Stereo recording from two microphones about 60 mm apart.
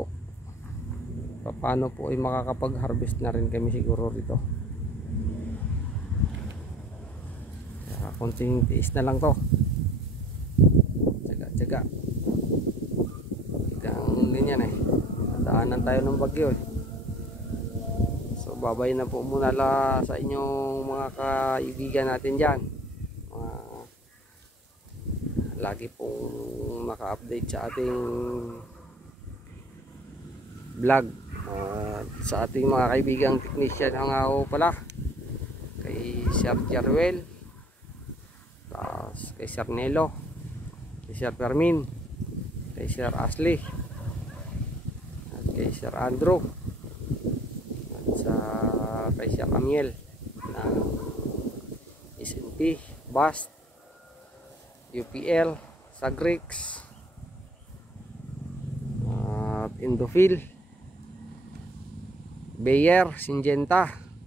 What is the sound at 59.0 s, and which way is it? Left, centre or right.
Music, left.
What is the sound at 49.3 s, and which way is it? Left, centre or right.
Speech, left.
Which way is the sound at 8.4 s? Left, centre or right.
Left.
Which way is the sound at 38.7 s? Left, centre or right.
Left.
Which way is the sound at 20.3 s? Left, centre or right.
Left.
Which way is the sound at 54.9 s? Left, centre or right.
Centre.